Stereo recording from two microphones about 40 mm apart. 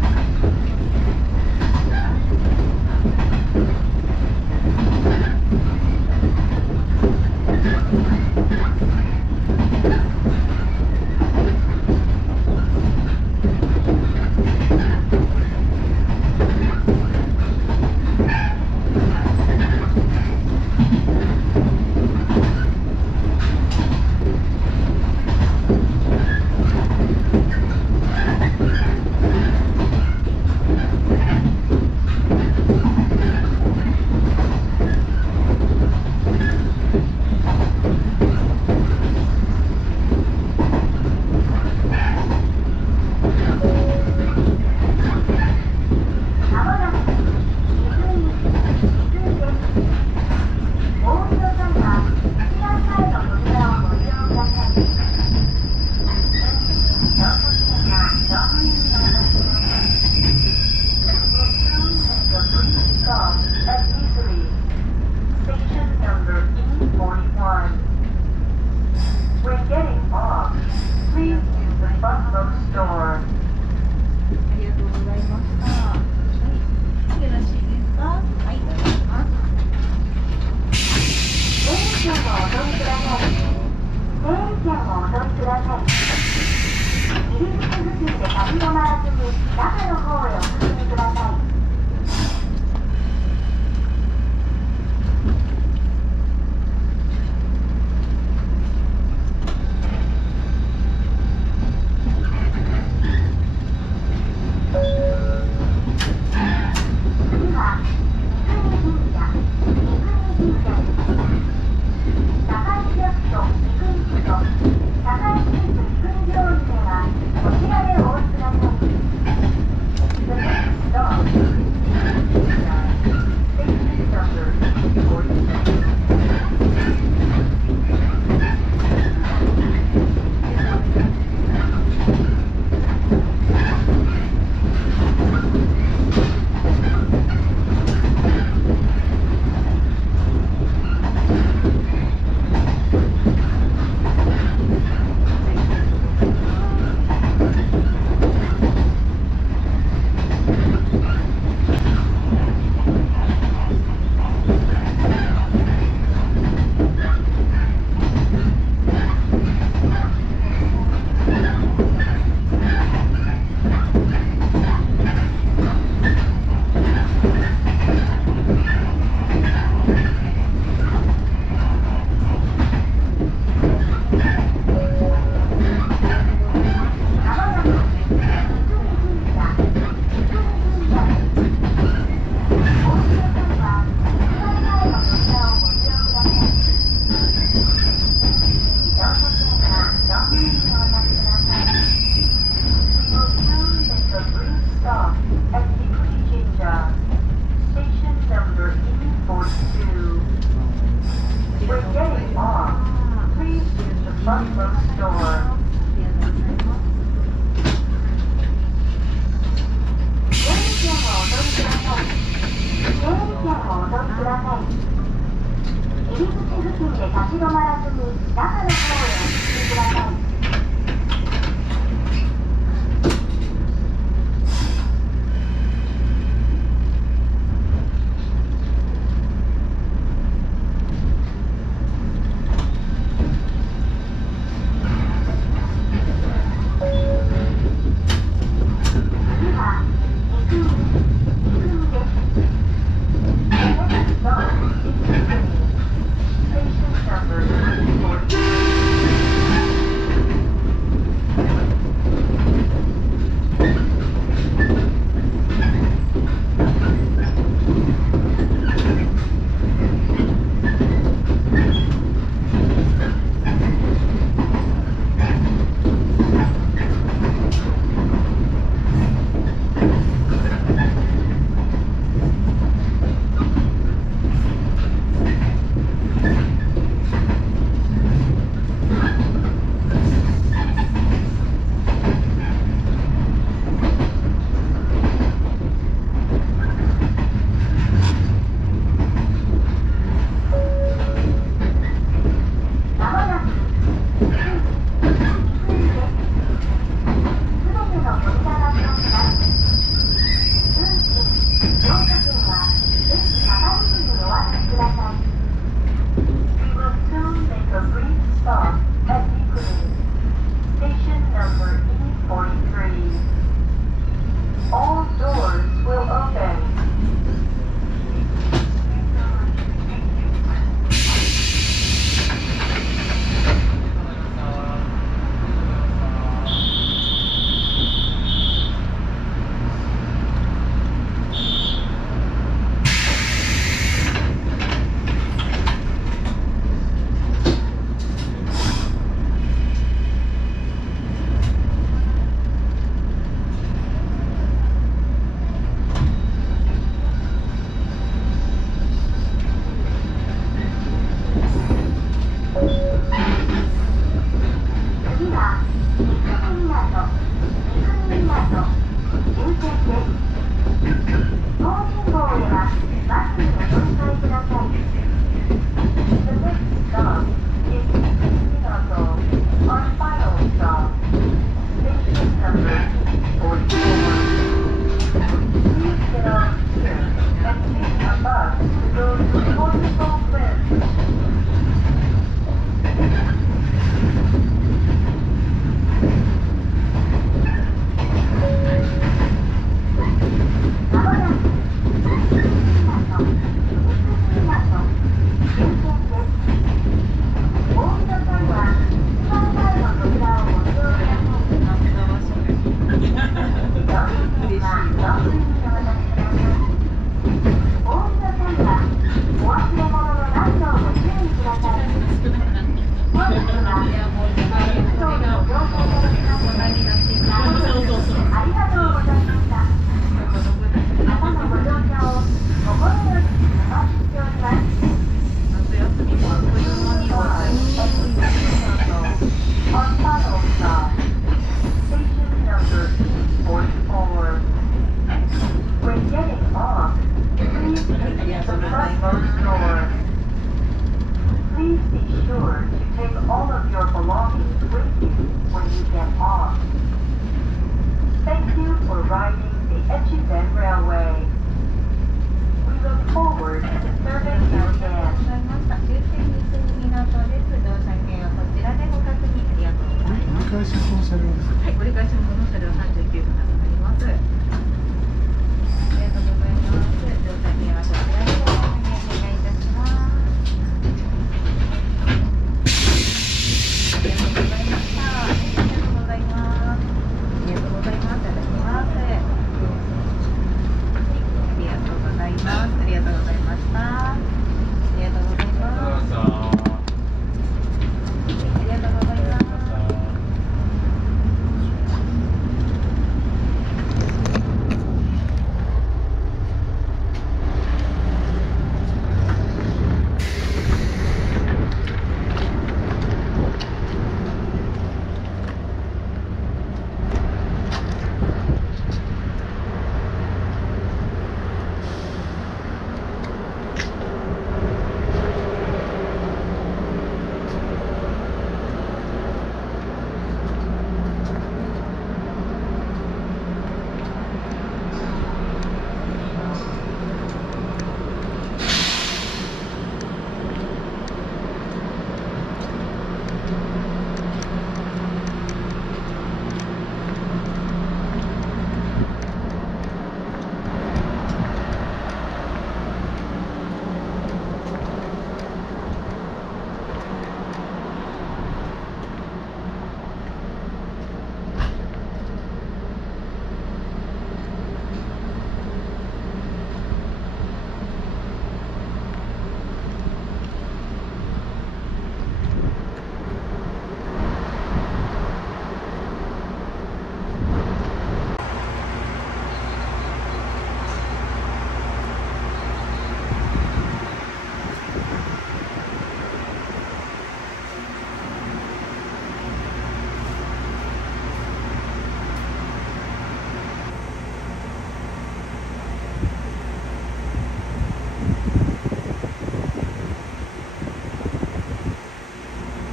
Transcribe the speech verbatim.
forty-three. All doors will open.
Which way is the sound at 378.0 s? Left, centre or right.
Centre.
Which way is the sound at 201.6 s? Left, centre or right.
Centre.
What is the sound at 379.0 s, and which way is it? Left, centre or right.
Vehicle, centre.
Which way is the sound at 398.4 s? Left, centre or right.
Centre.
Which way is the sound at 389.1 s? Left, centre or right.
Centre.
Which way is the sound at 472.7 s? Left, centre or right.
Centre.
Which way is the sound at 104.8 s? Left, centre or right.
Centre.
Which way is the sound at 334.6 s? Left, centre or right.
Centre.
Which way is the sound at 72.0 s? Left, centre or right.
Centre.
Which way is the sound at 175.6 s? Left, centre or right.
Centre.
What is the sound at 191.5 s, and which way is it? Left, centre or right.
Train wheels squealing, centre.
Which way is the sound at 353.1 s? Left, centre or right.
Centre.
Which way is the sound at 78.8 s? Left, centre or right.
Centre.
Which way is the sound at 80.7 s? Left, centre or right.
Centre.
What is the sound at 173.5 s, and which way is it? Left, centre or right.
Train, centre.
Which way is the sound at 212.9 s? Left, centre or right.
Centre.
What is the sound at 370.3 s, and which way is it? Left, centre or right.
Vehicle, centre.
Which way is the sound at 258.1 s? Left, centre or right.
Centre.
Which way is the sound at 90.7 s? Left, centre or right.
Centre.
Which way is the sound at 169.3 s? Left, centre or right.
Centre.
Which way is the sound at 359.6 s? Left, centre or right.
Centre.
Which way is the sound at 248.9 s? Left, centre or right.
Centre.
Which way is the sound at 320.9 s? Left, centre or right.
Centre.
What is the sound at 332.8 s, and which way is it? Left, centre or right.
Vehicle, centre.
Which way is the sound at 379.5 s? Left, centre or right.
Centre.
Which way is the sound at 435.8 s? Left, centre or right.
Centre.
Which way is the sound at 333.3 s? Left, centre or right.
Centre.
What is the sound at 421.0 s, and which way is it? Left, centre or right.
Vehicle, centre.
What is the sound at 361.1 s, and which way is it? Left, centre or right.
Vehicle, centre.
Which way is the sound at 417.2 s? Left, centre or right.
Centre.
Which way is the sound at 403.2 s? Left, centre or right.
Centre.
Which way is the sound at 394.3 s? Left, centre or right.
Centre.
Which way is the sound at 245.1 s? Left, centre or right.
Centre.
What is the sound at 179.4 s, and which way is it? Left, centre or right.
Vehicle, centre.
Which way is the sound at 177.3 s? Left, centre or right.
Centre.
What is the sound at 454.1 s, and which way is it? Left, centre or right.
Vehicle, centre.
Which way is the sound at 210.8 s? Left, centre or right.
Centre.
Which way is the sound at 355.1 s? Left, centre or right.
Centre.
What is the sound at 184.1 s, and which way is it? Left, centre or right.
Train, centre.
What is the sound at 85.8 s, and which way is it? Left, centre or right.
Hiss, centre.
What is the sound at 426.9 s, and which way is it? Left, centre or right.
Train, centre.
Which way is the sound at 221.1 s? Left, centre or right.
Centre.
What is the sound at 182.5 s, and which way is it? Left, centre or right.
Vehicle, centre.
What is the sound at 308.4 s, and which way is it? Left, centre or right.
Bow-wow, centre.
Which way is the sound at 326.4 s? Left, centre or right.
Centre.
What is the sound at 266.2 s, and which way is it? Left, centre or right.
Train, centre.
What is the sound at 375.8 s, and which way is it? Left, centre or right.
Vehicle, centre.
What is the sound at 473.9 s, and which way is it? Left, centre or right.
Printer, centre.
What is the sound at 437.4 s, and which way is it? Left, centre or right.
Vehicle, centre.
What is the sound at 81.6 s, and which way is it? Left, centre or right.
Vehicle, centre.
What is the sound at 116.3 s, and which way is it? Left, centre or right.
Vehicle, centre.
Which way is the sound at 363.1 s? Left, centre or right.
Centre.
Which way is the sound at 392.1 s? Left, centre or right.
Centre.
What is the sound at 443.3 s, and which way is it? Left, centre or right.
Vehicle, centre.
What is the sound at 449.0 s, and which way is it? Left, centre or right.
Vehicle, centre.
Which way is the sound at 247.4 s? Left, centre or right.
Centre.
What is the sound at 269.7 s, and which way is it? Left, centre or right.
Train, centre.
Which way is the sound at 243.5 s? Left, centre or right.
Centre.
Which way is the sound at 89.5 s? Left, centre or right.
Centre.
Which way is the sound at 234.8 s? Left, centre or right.
Centre.